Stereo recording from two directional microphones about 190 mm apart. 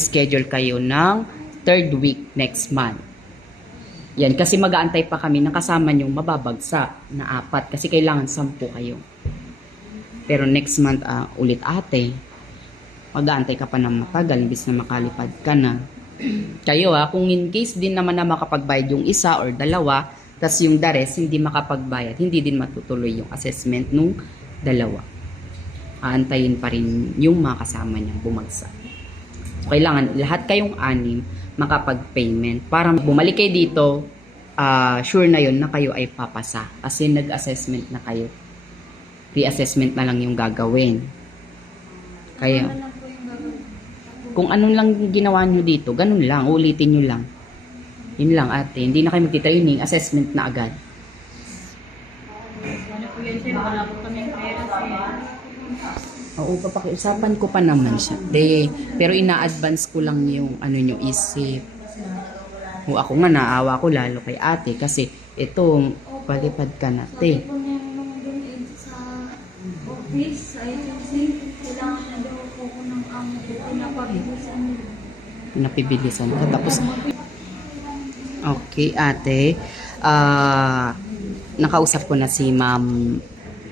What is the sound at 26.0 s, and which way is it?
Speech, 10° right (ahead or behind).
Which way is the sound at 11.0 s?
30° left (ahead or behind).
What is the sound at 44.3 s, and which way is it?
A woman's voice, 30° left (ahead or behind).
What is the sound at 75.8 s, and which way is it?
Speech, 40° left (ahead or behind).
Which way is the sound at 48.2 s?
Centre (ahead or behind).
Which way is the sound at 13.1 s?
35° left (ahead or behind).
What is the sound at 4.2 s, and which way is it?
A woman's voice, 10° right (ahead or behind).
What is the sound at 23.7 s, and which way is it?
Speech, 5° left (ahead or behind).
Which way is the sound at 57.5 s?
40° right (ahead or behind).